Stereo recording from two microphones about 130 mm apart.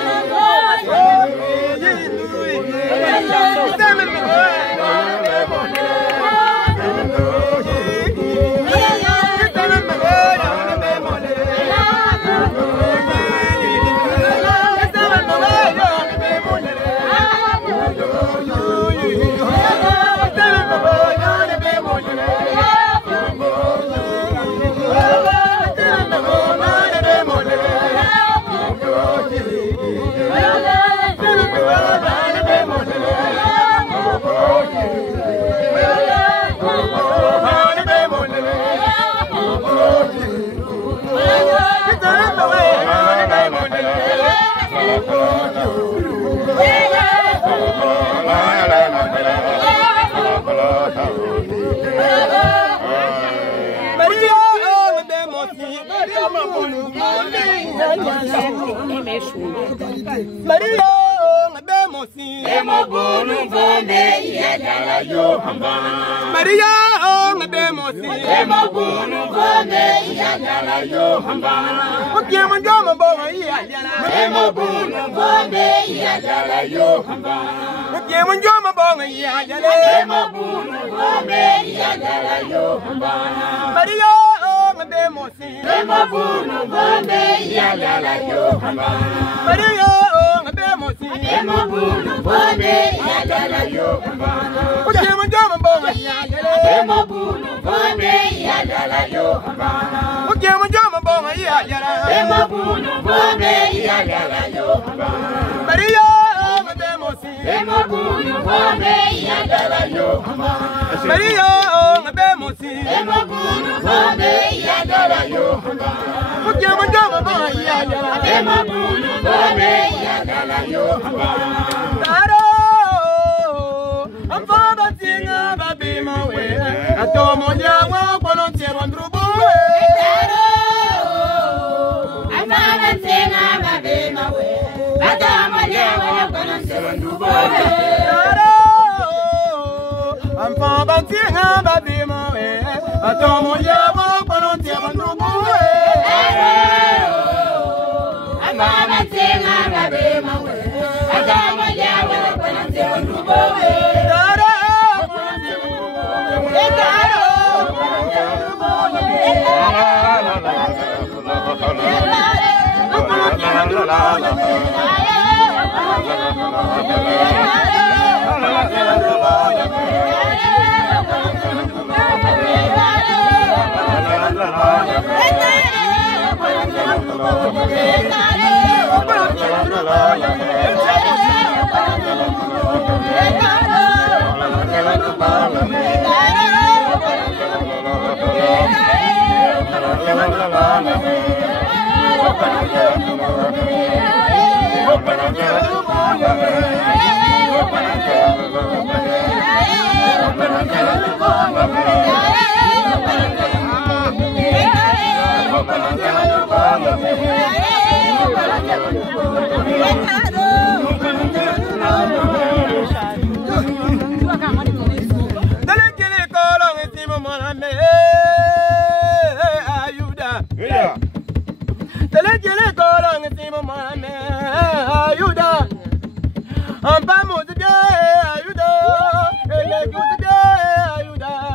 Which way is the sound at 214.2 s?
30° right (ahead or behind).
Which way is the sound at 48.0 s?
30° right (ahead or behind).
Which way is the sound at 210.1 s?
20° right (ahead or behind).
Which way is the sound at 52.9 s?
55° right (ahead or behind).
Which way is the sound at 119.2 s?
40° right (ahead or behind).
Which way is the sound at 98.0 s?
35° right (ahead or behind).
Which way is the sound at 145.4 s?
35° right (ahead or behind).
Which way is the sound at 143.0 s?
20° right (ahead or behind).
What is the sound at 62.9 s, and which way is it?
Chant, 45° right (ahead or behind).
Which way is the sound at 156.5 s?
25° right (ahead or behind).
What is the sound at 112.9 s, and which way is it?
Music, 30° right (ahead or behind).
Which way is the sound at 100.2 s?
10° right (ahead or behind).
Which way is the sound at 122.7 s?
10° right (ahead or behind).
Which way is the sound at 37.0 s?
10° right (ahead or behind).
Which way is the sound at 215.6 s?
20° right (ahead or behind).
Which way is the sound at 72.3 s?
25° right (ahead or behind).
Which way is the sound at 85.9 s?
10° right (ahead or behind).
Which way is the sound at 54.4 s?
45° right (ahead or behind).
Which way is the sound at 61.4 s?
35° right (ahead or behind).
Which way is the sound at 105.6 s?
5° right (ahead or behind).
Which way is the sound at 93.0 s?
40° right (ahead or behind).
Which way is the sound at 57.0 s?
40° right (ahead or behind).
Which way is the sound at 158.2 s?
20° right (ahead or behind).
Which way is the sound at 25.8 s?
30° right (ahead or behind).